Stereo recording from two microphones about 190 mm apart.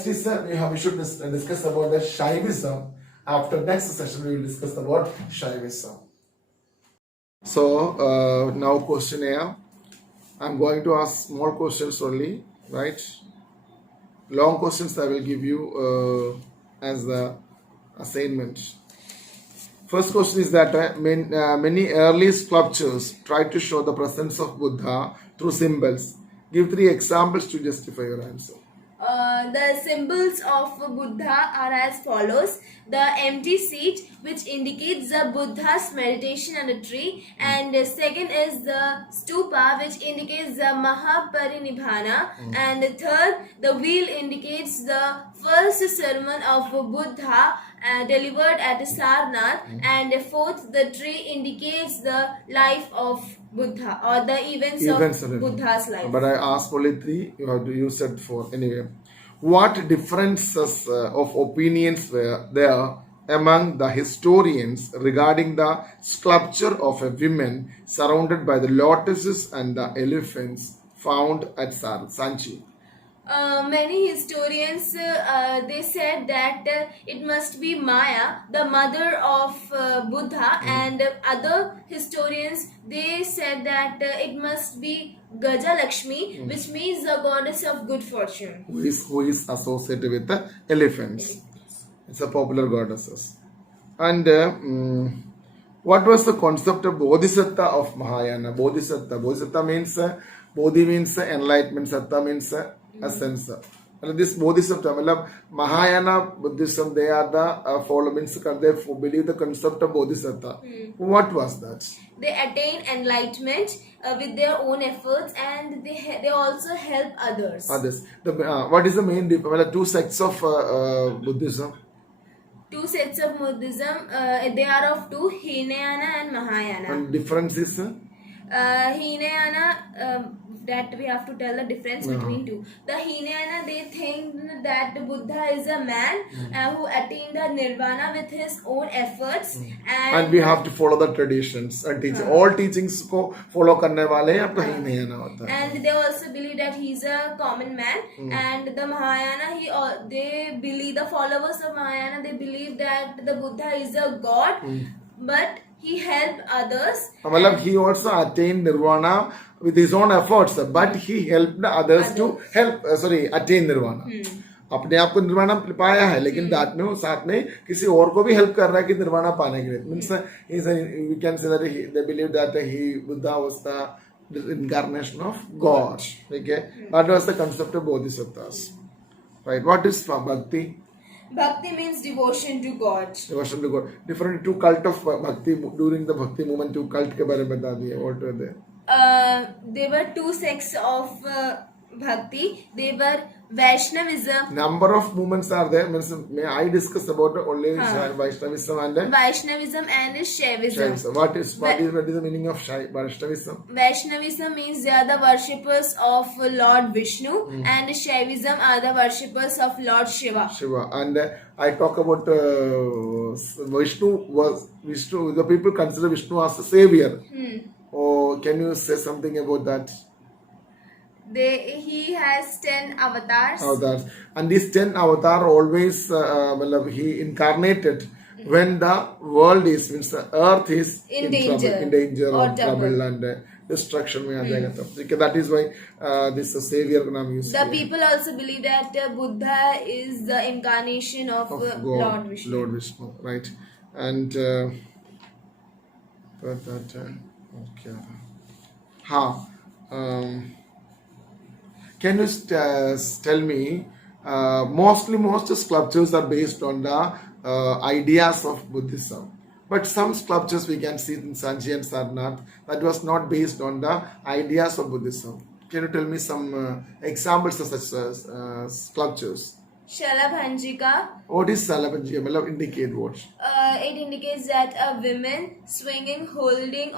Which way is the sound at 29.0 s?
60° left (ahead or behind).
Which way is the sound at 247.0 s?
Centre (ahead or behind).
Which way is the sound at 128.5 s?
55° left (ahead or behind).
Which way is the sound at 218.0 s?
10° left (ahead or behind).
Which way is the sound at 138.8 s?
60° left (ahead or behind).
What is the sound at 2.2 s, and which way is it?
Speech, 15° left (ahead or behind).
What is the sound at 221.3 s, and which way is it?
A woman's voice, 60° left (ahead or behind).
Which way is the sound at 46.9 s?
60° left (ahead or behind).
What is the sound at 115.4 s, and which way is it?
A woman's voice, 60° left (ahead or behind).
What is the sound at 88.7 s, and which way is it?
Speech, 10° left (ahead or behind).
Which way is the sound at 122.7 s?
60° left (ahead or behind).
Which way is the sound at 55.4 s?
60° left (ahead or behind).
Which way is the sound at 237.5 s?
50° left (ahead or behind).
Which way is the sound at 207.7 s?
60° left (ahead or behind).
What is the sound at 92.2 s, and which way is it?
Speech, 10° left (ahead or behind).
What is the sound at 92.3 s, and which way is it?
A man's voice, 10° left (ahead or behind).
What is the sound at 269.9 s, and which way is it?
Speech, 45° left (ahead or behind).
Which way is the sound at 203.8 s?
60° left (ahead or behind).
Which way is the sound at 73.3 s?
60° left (ahead or behind).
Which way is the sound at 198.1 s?
10° left (ahead or behind).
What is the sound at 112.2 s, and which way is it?
A woman's voice, 60° left (ahead or behind).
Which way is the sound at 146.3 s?
65° left (ahead or behind).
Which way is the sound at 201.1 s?
10° left (ahead or behind).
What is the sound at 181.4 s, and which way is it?
A woman's voice, 55° left (ahead or behind).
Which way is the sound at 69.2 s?
5° left (ahead or behind).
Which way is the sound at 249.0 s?
5° left (ahead or behind).